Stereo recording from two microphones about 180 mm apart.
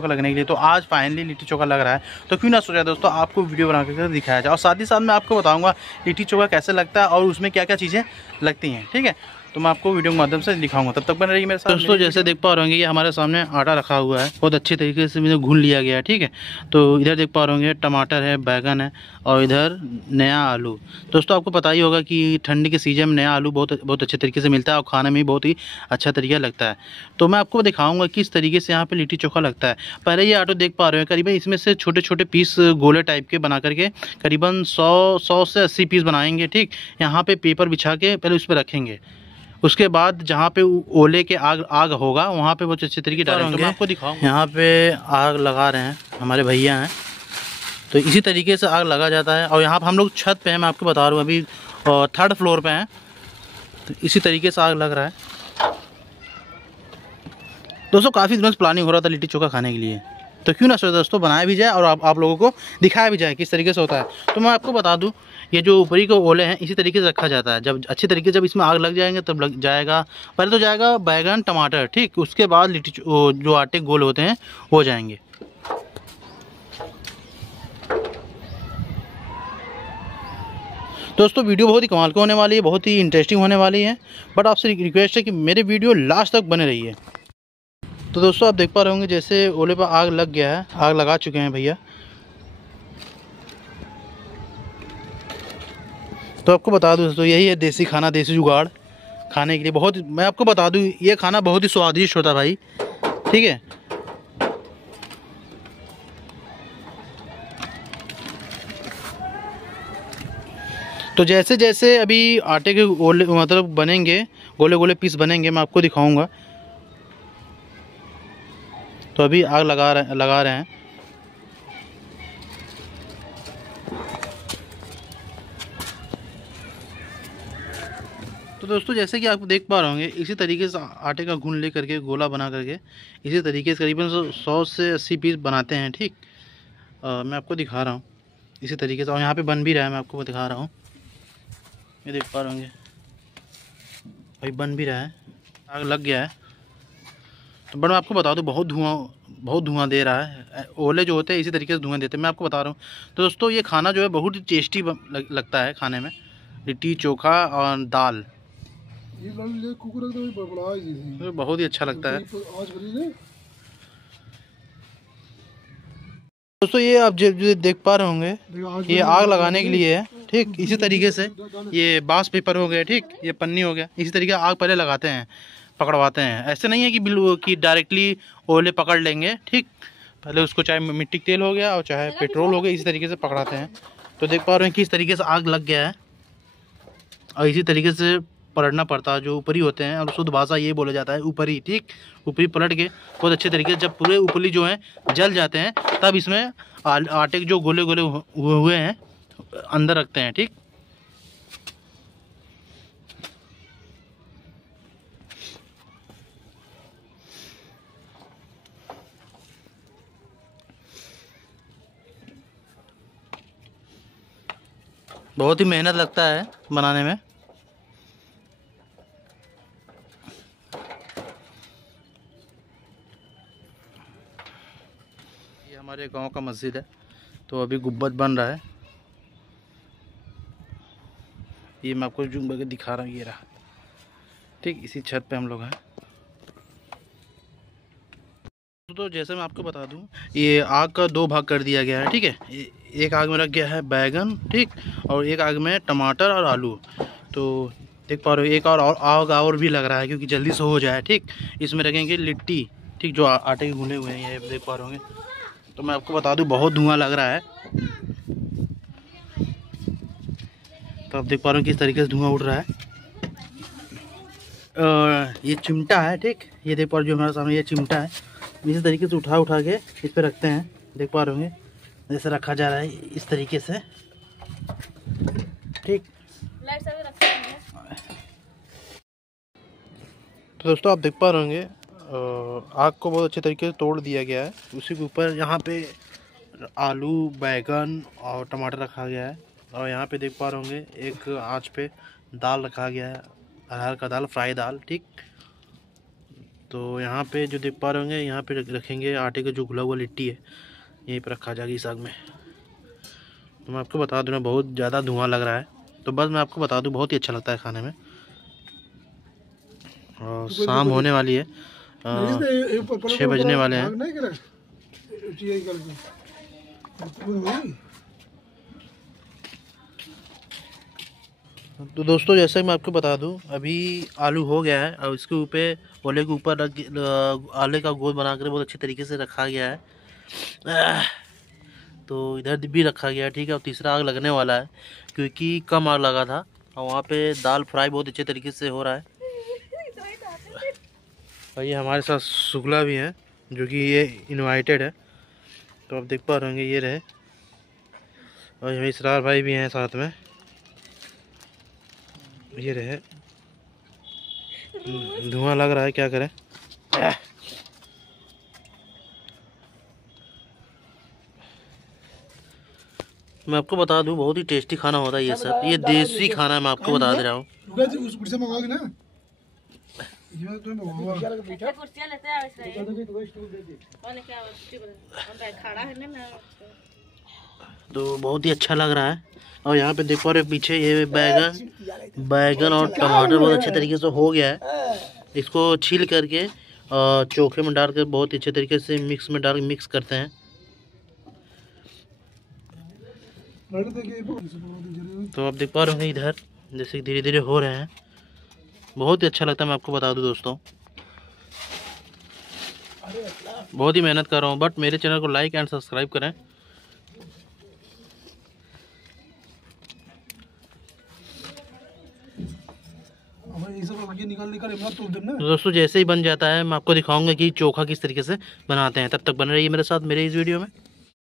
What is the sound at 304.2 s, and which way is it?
A man's voice, 5° right (ahead or behind).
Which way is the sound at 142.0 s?
10° left (ahead or behind).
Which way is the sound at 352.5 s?
Centre (ahead or behind).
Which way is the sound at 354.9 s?
10° left (ahead or behind).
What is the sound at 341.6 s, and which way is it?
Speech, 10° right (ahead or behind).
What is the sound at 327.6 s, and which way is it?
Speech, centre (ahead or behind).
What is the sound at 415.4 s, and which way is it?
Speech, 5° right (ahead or behind).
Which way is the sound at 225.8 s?
15° right (ahead or behind).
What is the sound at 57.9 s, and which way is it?
Speech, 10° right (ahead or behind).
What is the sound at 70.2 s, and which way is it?
Speech, 10° right (ahead or behind).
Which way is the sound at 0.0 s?
Centre (ahead or behind).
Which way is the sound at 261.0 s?
5° left (ahead or behind).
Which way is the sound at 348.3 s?
5° right (ahead or behind).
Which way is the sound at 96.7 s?
Centre (ahead or behind).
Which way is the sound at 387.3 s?
15° right (ahead or behind).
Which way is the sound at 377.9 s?
5° left (ahead or behind).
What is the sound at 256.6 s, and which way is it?
Speech, centre (ahead or behind).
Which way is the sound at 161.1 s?
Centre (ahead or behind).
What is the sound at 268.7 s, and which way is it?
Speech, 15° left (ahead or behind).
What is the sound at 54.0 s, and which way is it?
Speech, 10° right (ahead or behind).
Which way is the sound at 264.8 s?
5° right (ahead or behind).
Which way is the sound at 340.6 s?
20° right (ahead or behind).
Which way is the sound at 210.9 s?
5° right (ahead or behind).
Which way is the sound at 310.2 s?
10° left (ahead or behind).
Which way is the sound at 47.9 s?
5° right (ahead or behind).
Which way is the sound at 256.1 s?
20° right (ahead or behind).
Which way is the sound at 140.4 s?
5° left (ahead or behind).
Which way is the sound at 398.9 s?
Centre (ahead or behind).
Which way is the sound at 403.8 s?
Centre (ahead or behind).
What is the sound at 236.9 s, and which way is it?
Music, 35° right (ahead or behind).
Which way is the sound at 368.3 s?
20° left (ahead or behind).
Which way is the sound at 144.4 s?
10° left (ahead or behind).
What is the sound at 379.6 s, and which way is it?
Speech, 20° right (ahead or behind).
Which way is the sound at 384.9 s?
Centre (ahead or behind).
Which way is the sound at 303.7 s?
5° right (ahead or behind).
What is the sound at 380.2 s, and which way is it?
Speech, 15° right (ahead or behind).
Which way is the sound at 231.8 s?
Centre (ahead or behind).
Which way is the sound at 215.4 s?
5° right (ahead or behind).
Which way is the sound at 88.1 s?
Centre (ahead or behind).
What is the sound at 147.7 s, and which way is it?
A man's voice, centre (ahead or behind).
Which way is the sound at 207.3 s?
5° right (ahead or behind).